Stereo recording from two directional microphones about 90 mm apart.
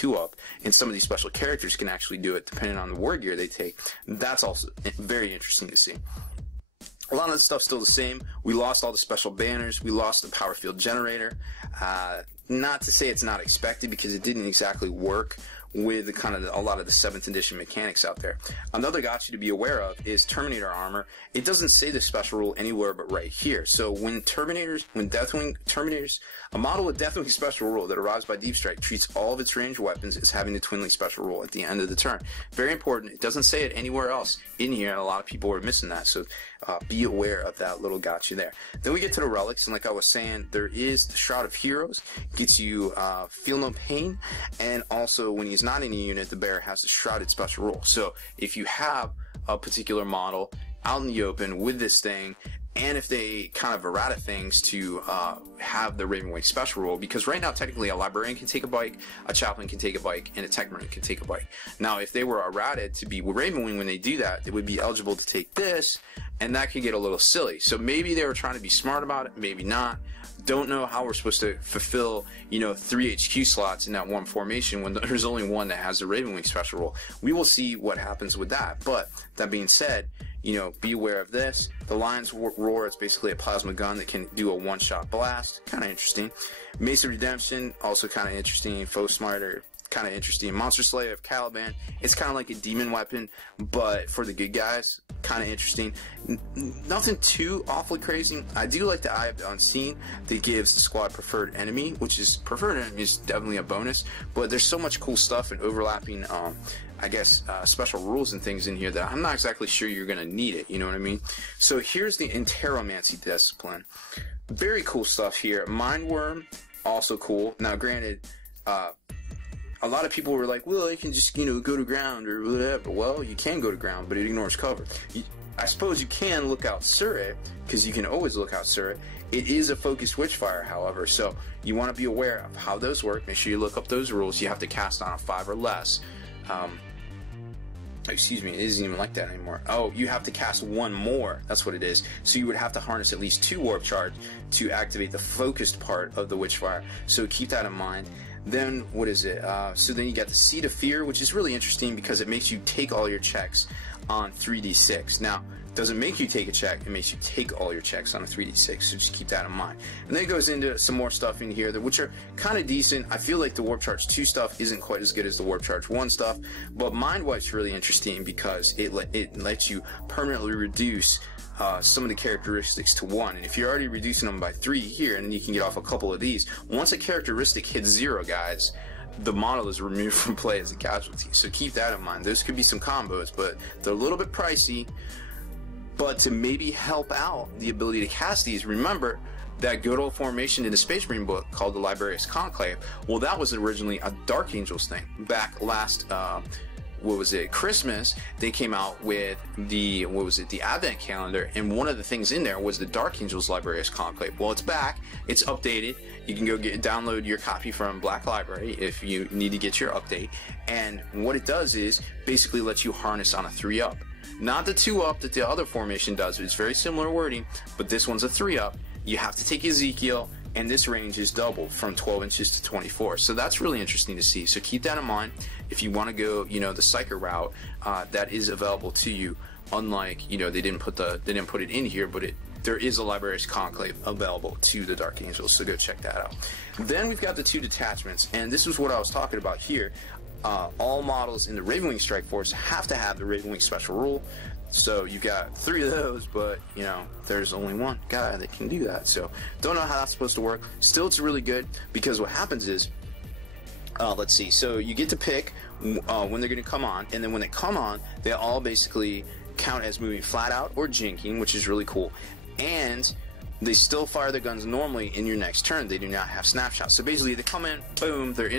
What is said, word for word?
two up, and some of these special characters can actually do it depending on the war gear they take. That's also very interesting to see. A lot of the stuff's still the same. We lost all the special banners. We lost the power field generator. Uh, not to say it's not expected, because it didn't exactly work with the kind of the, a lot of the seventh edition mechanics out there. Another gacha to be aware of is Terminator armor. It doesn't say the special rule anywhere but right here. So when Terminators, when Deathwing Terminators, a model with Deathwing special rule that arrives by Deep Strike treats all of its ranged weapons as having the Twin Link special rule at the end of the turn. Very important. It doesn't say it anywhere else in here, and a lot of people are missing that. So uh, be aware of that little gotcha there. Then we get to the relics, and like I was saying, there is the Shroud of Heroes. Gets you uh, Feel No Pain, and also when he's not in a unit, the bearer has the Shrouded special rule. So if you have a particular model out in the open with this thing, and if they kind of errata things to uh, have the Ravenwake special rule, because right now technically a Librarian can take a bike, a Chaplain can take a bike, and a Tech Marine can take a bike. Now if they were errated to be with Ravenwing when they do that, they would be eligible to take this, and that could get a little silly. So maybe they were trying to be smart about it, maybe not. Don't know how we're supposed to fulfill, you know, three H Q slots in that one formation when there's only one that has the Ravenwing special rule. We will see what happens with that. But that being said, you know, be aware of this. The Lion's Roar, it's basically a plasma gun that can do a one-shot blast. Kind of interesting. Mace of Redemption, also kind of interesting. Foe Smiter, kind of interesting. Monster Slayer of Caliban, it's kind of like a demon weapon, but for the good guys, kind of interesting. N nothing too awfully crazy. I do like the Eye of the Unseen that gives the squad preferred enemy, which is preferred enemy is definitely a bonus, but there's so much cool stuff and overlapping um, I guess uh, special rules and things in here that I'm not exactly sure you're going to need it, you know what I mean? So here's the Interomancy Discipline. Very cool stuff here. Mindworm, also cool. Now granted, uh, a lot of people were like, well, you can just, you know, go to ground or whatever. Well, you can go to ground, but it ignores cover. You, I suppose you can look out Surrey, because you can always look out Surrey. It is a focused Witchfire, however, so you want to be aware of how those work. Make sure you look up those rules. You have to cast on a five or less. Um, excuse me, it isn't even like that anymore. Oh, you have to cast one more. That's what it is. So you would have to harness at least two Warp Charge to activate the focused part of the Witchfire. So keep that in mind. Then, what is it? Uh, so then you got the Seed of Fear, which is really interesting because it makes you take all your checks on three D six. Now, it doesn't make you take a check, it makes you take all your checks on a three D six, so just keep that in mind. And then it goes into some more stuff in here, that which are kind of decent. I feel like the Warp Charge two stuff isn't quite as good as the Warp Charge one stuff, but Mind Wipe's really interesting because it, le it lets you permanently reduce Uh, some of the characteristics to one, and if you're already reducing them by three here, and then you can get off a couple of these. Once a characteristic hits zero, guys, the model is removed from play as a casualty. So keep that in mind. Those could be some combos, but they're a little bit pricey. But to maybe help out the ability to cast these, remember that good old formation in the Space Marine book called the Librarius Conclave. Well, that was originally a Dark Angels thing back last. Uh, what was it, Christmas, they came out with the, what was it, the Advent calendar, and one of the things in there was the Dark Angels Librarius Conclave. Well, it's back, it's updated, you can go get download your copy from Black Library if you need to get your update, and what it does is basically lets you harness on a three up. Not the two up that the other formation does, it's very similar wording, but this one's a three up. You have to take Ezekiel, and this range is doubled from twelve inches to twenty-four. So that's really interesting to see. So keep that in mind if you want to go, you know, the Psyker route. Uh, that is available to you. Unlike, you know, they didn't put the they didn't put it in here, but it there is a Librarius Conclave available to the Dark Angels. So go check that out. Then we've got the two detachments, and this is what I was talking about here. Uh, all models in the Ravenwing Strike Force have to have the Ravenwing Special Rule. So you've got three of those, but, you know, there's only one guy that can do that. So don't know how that's supposed to work. Still, it's really good because what happens is, uh, let's see, so you get to pick uh, when they're going to come on, and then when they come on, they all basically count as moving flat out or jinking, which is really cool. And they still fire their guns normally in your next turn. They do not have snapshots. So basically, they come in, boom, they're in.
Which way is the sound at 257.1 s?
20° left (ahead or behind).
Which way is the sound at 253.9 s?
20° left (ahead or behind).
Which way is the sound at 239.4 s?
30° left (ahead or behind).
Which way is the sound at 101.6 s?
25° left (ahead or behind).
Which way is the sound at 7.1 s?
25° left (ahead or behind).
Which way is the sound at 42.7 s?
40° left (ahead or behind).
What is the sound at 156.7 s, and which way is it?
Speech, 25° left (ahead or behind).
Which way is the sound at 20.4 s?
40° left (ahead or behind).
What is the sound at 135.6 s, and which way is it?
Speech, 15° left (ahead or behind).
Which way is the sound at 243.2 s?
35° left (ahead or behind).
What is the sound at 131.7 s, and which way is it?
Speech, 40° left (ahead or behind).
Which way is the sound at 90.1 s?
30° left (ahead or behind).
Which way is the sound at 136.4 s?
30° left (ahead or behind).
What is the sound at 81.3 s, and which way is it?
Speech, 20° left (ahead or behind).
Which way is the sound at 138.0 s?
25° left (ahead or behind).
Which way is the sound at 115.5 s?
35° left (ahead or behind).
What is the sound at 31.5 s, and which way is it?
Speech, 25° left (ahead or behind).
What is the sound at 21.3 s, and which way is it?
Speech, 20° left (ahead or behind).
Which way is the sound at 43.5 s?
25° left (ahead or behind).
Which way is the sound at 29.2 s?
40° left (ahead or behind).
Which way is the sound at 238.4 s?
20° left (ahead or behind).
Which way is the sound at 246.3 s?
40° left (ahead or behind).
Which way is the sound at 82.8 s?
20° left (ahead or behind).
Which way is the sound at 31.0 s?
50° left (ahead or behind).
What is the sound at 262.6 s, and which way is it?
Speech, 25° left (ahead or behind).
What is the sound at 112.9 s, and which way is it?
Speech, 20° left (ahead or behind).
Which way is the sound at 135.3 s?
Centre (ahead or behind).